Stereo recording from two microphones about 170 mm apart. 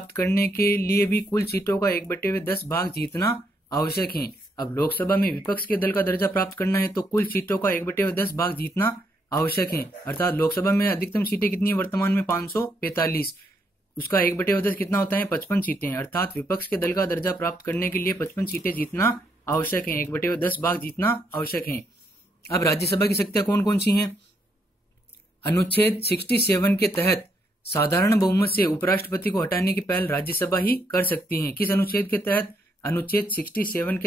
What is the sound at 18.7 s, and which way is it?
Speech, 10° left (ahead or behind).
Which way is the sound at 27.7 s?
15° left (ahead or behind).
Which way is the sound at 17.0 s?
10° left (ahead or behind).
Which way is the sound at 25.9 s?
70° left (ahead or behind).